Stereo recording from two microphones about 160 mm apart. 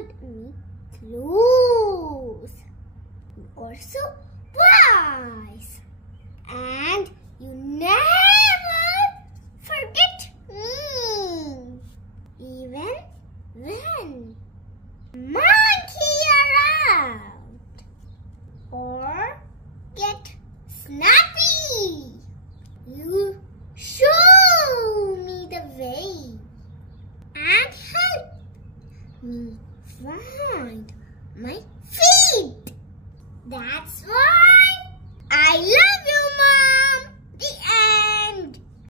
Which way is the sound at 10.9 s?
50° left (ahead or behind).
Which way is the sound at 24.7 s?
90° left.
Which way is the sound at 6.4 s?
45° left (ahead or behind).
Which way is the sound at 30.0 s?
65° left (ahead or behind).